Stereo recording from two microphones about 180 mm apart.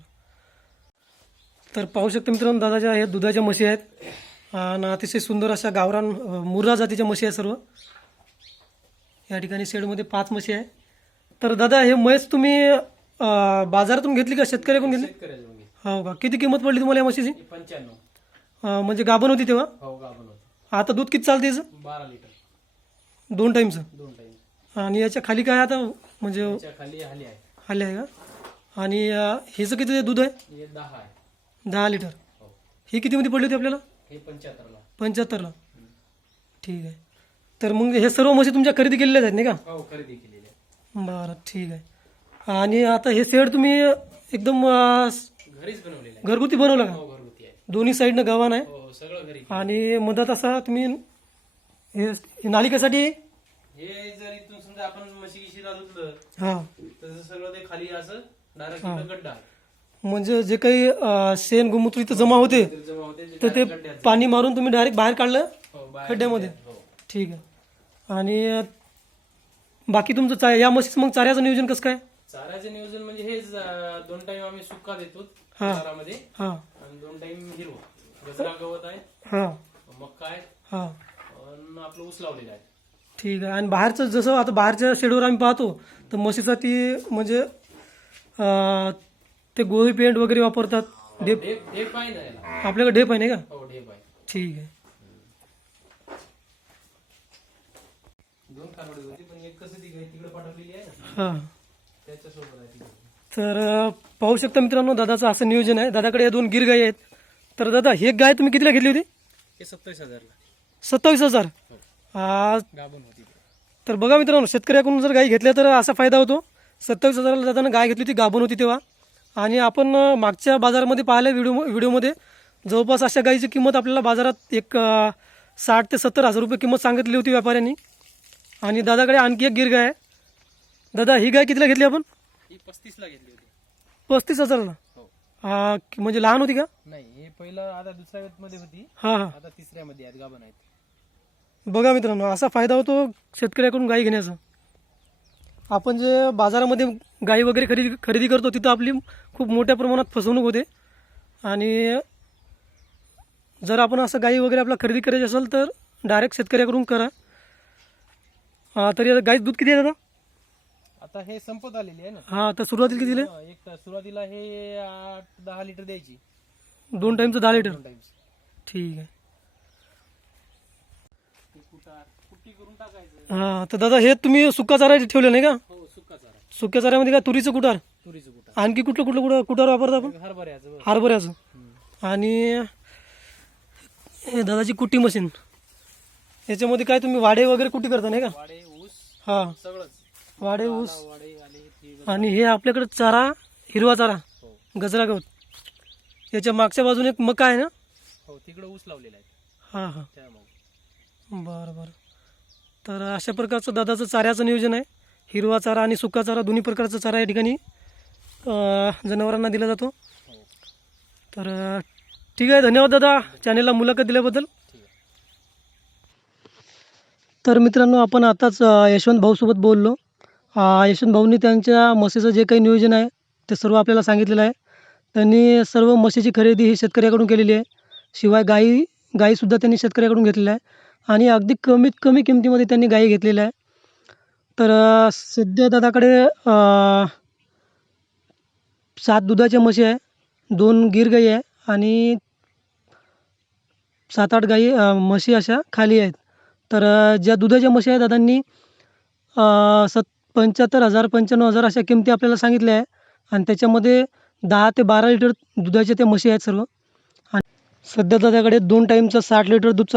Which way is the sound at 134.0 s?
10° left (ahead or behind).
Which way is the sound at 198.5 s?
15° right (ahead or behind).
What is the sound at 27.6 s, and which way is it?
Speech, 5° left (ahead or behind).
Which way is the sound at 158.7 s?
10° left (ahead or behind).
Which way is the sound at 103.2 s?
10° left (ahead or behind).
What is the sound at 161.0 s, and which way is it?
Speech, 20° left (ahead or behind).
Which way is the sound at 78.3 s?
10° left (ahead or behind).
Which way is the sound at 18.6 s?
5° left (ahead or behind).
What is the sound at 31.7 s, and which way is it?
Speech, 5° left (ahead or behind).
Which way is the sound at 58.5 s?
10° left (ahead or behind).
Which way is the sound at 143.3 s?
10° left (ahead or behind).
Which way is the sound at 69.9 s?
10° left (ahead or behind).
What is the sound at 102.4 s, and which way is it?
Speech, 35° right (ahead or behind).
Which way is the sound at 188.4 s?
Centre (ahead or behind).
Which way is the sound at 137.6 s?
15° left (ahead or behind).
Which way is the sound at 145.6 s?
20° left (ahead or behind).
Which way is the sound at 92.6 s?
10° left (ahead or behind).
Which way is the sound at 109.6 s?
90° left.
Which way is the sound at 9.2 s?
Centre (ahead or behind).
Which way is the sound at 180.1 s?
45° right (ahead or behind).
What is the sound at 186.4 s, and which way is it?
Speech, centre (ahead or behind).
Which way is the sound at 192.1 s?
10° left (ahead or behind).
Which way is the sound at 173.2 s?
10° left (ahead or behind).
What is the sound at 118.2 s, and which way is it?
Speech, 5° left (ahead or behind).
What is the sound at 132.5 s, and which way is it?
Speech, 85° left.